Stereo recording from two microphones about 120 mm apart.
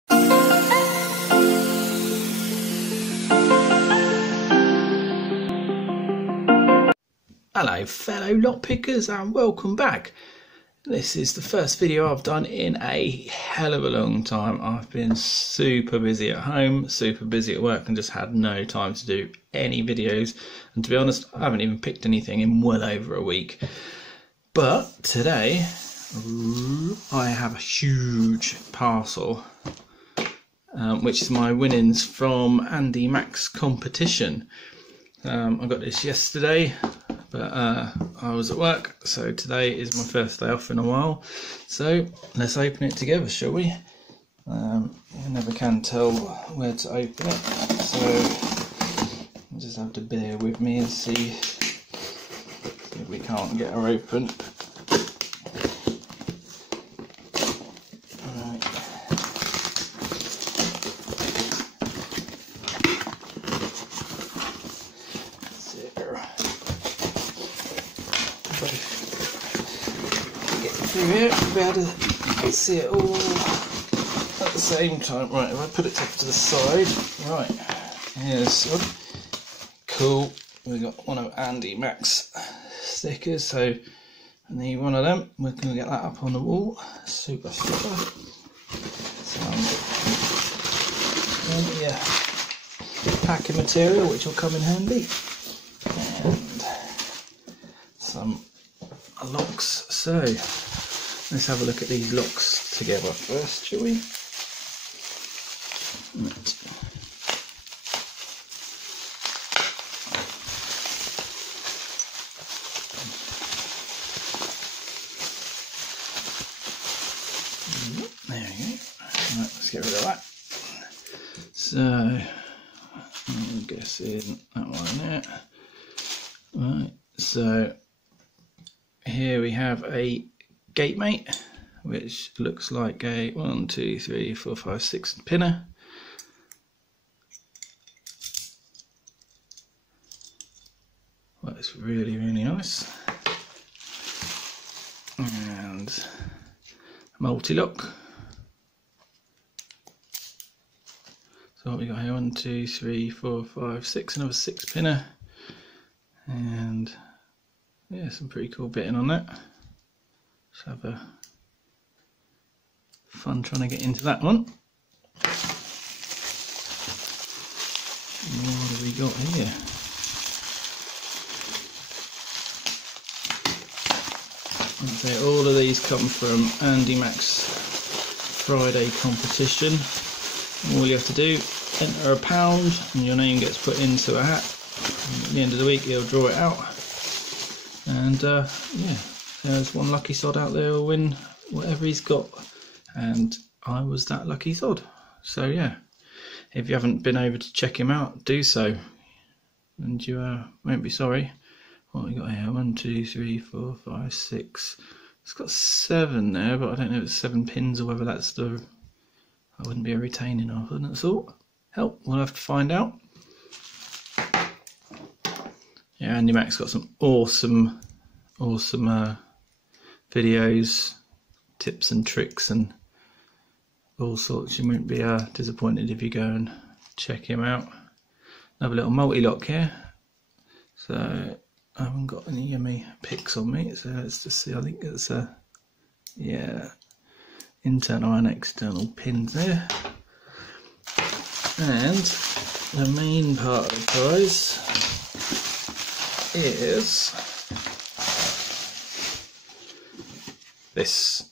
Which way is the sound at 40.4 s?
15° right (ahead or behind).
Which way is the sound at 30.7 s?
Centre (ahead or behind).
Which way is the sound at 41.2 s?
Centre (ahead or behind).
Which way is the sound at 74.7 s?
25° right (ahead or behind).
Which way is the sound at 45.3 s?
5° right (ahead or behind).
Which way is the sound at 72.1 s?
Centre (ahead or behind).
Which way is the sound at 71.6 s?
15° right (ahead or behind).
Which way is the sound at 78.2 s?
Centre (ahead or behind).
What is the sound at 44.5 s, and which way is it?
Speech, 25° right (ahead or behind).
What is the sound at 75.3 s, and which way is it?
Speech, centre (ahead or behind).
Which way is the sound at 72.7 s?
Centre (ahead or behind).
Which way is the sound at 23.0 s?
10° left (ahead or behind).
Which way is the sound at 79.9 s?
Centre (ahead or behind).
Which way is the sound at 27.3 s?
5° left (ahead or behind).